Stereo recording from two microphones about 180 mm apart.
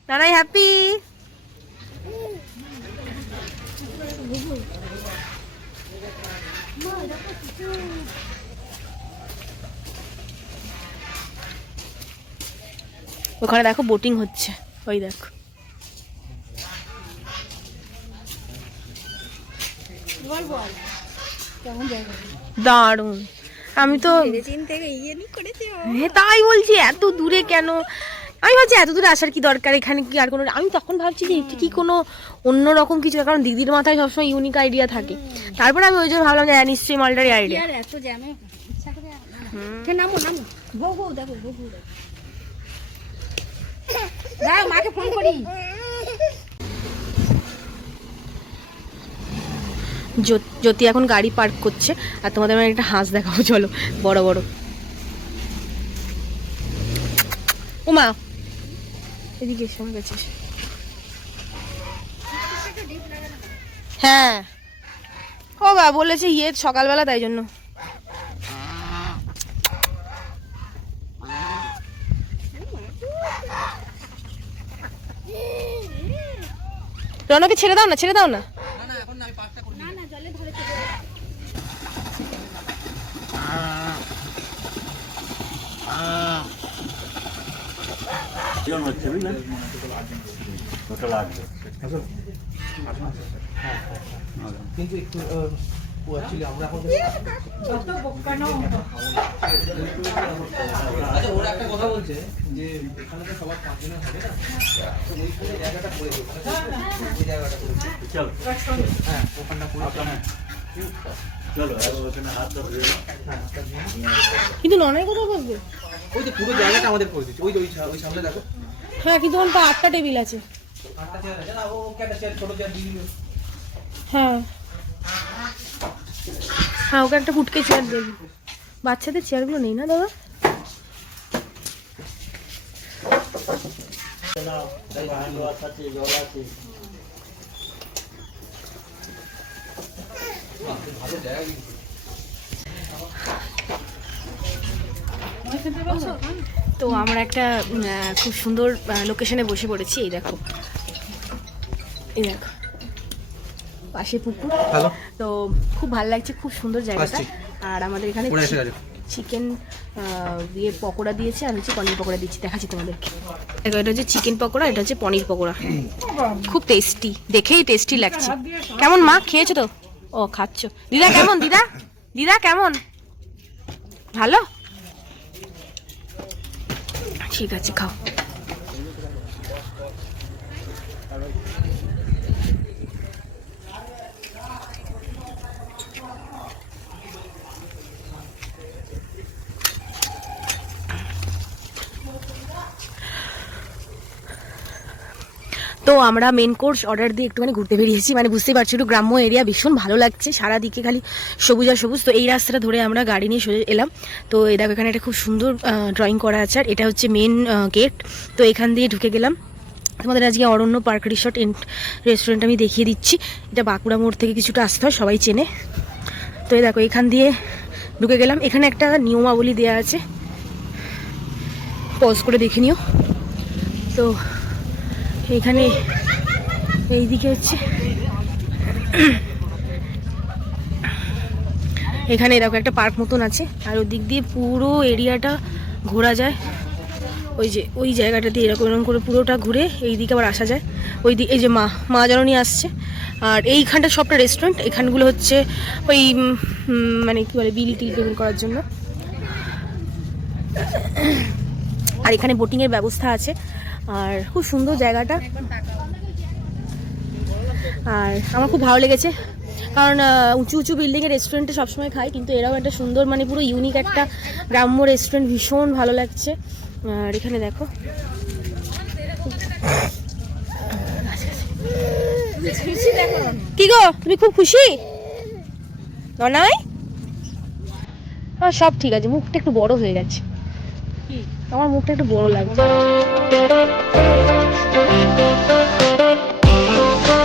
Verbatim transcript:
나라이 해피. ওখানে দেখো বোটিং হচ্ছে, ওই দেখো। দারুণ। আমি তো তাই বলছি এত দূরে কেন, আমি ভাবছি এত দূরে আসার কি দরকার, এখানে কি আর কোনো, আমি তখন ভাবছি যে এটা কি কোনো অন্যরকম কিছু, কারণ দিদির মাথায় সবসময় ইউনিক আইডিয়া থাকে। তারপরে আমি ওই জন্য ভাবলাম যে নিশ্চয়ই মালটারই আইডিয়া। মাকে ফোন করি। জ্যোতি এখন গাড়ি পার্ক করছে, আর তোমাদের আমি একটা হাঁস দেখাবো, চলো। বড় বড় ওমা এদিকে সময় গেছিস। হ্যাঁ ও বা বলেছে ইয়ে সকালবেলা, তাই জন্য। রনকে ছেড়ে দাও না, ছেড়ে দাও না। কিন্তু একটু আমরা ওরা একটা কথা বলছে যে এখানে তো সবার পাঁচ জনের হবে না, ওই জায়গাটা করে দেবো, ওই জায়গাটা করে চল। হ্যাঁ ওখানটা করে চলো, ওখানে হাত ধরে। কিন্তু ননাই কোথাও বসবে? ওই যে পুরো জায়গাটা আমাদের করে দিচ্ছে, ওই ওই সামনে দেখো। হ্যাঁ কিন্তু ওখানে তো আটটা টেবিল আছে। আটটা চেয়ার আছে না, ও একটা চেয়ার ছোট চেয়ার দিয়ে দিল। হ্যাঁ হ্যাঁ ওকে একটা ফুটকে চেয়ার দেবো। বাচ্চাদের চেয়ারগুলো নেই না দাদা? তো আমরা একটা খুব সুন্দর লোকেশনে বসে পড়েছি। এই দেখো, এই দেখো পাশে পুকুর, তো খুব ভালো লাগছে, খুব সুন্দর জায়গাটা। আর আমাদের এখানে চিকেন দিয়ে পকোড়া দিয়েছে, আর হচ্ছে পনির পকোড়া দিচ্ছি, দেখাচ্ছি তোমাদেরকে। এটা হচ্ছে চিকেন পকোড়া, এটা হচ্ছে পনির পকোড়া, খুব টেস্টি, দেখেই টেস্টি লাগছে। কেমন মা, খেয়েছো তো? ও খাচ্ছ। দিদা কেমন? দিদা দিদা কেমন? ভালো, ঠিক আছে খাও। তো আমরা মেন কোর্স অর্ডার দিয়ে একটুখানি ঘুরতে বেরিয়েছি, মানে বুঝতেই পারছি একটু গ্রাম্য এরিয়া, ভীষণ ভালো লাগছে, সারা দিকে খালি সবুজ আর সবুজ। তো এই রাস্তাটা ধরে আমরা গাড়ি নিয়ে সোজা এলাম। তো এই দেখো এখানে একটা খুব সুন্দর ড্রয়িং করা আছে, আর এটা হচ্ছে মেন গেট। তো এখান দিয়ে ঢুকে গেলাম। তোমাদের আজকে অরণ্য পার্ক রিসর্ট এন্ড রেস্টুরেন্ট আমি দেখিয়ে দিচ্ছি। এটা বাঁকুড়া মোড় থেকে কিছুটা আসতে হয়, সবাই চেনে। তো এই দেখো এখান দিয়ে ঢুকে গেলাম। এখানে একটা নিয়মাবলী দেওয়া আছে, পজ করে দেখে নিও। তো এখানে এইদিকে হচ্ছে, এখানে দেখো একটা পার্ক মতন আছে, আর ওই দিক দিয়ে পুরো এরিয়াটা ঘোরা যায়। ওই যে ওই জায়গাটাতে এরকম এরকম করে পুরোটা ঘুরে এই দিকে আবার আসা যায়। ওই দিকে এই যে মা মা জননী আসছে, আর এইখানটা সবটা রেস্টুরেন্ট। এখানগুলো হচ্ছে ওই মানে কী বলে বিল টিল পেমেন্ট করার জন্য। আর এখানে বোটিংয়ের ব্যবস্থা আছে, আর খুব সুন্দর জায়গাটা, আর আমার খুব ভালো লেগেছে। কারণ উঁচু উঁচু বিল্ডিংয়ের রেস্টুরেন্টে সবসময় খাই, কিন্তু এরাও একটা সুন্দর মানে পুরো ইউনিক একটা গ্রাম্য রেস্টুরেন্ট, ভীষণ ভালো লাগছে। আর এখানে দেখো কি গো, তুমি খুব খুশি নয়? সব ঠিক আছে, মুখটা একটু বড় হয়ে গেছে, আমার মুখটা একটু বড় লাগছে।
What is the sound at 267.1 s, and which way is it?
Speech, centre (ahead or behind).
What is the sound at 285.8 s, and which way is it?
Music, centre (ahead or behind).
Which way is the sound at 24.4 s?
65° left (ahead or behind).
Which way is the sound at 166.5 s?
20° left (ahead or behind).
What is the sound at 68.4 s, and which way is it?
Livestock, 5° left (ahead or behind).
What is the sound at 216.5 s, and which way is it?
Speech, 10° left (ahead or behind).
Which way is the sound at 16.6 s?
55° left (ahead or behind).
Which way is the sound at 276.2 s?
5° right (ahead or behind).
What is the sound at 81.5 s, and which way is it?
Bird, 20° left (ahead or behind).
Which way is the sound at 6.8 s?
55° left (ahead or behind).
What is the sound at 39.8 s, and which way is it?
Speech, 45° right (ahead or behind).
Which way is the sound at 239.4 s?
5° left (ahead or behind).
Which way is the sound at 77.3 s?
5° right (ahead or behind).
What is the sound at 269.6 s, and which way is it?
Speech, 20° right (ahead or behind).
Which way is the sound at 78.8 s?
55° right (ahead or behind).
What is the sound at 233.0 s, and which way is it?
Speech, 15° left (ahead or behind).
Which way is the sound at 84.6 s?
25° left (ahead or behind).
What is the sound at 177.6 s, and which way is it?
A woman's voice, 15° left (ahead or behind).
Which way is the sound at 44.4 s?
15° right (ahead or behind).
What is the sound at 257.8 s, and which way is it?
Speech, 20° right (ahead or behind).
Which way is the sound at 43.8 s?
30° right (ahead or behind).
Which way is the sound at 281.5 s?
20° right (ahead or behind).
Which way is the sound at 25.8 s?
Centre (ahead or behind).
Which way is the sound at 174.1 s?
5° left (ahead or behind).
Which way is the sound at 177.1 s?
Centre (ahead or behind).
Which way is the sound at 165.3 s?
15° right (ahead or behind).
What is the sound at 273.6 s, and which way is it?
Speech, 5° right (ahead or behind).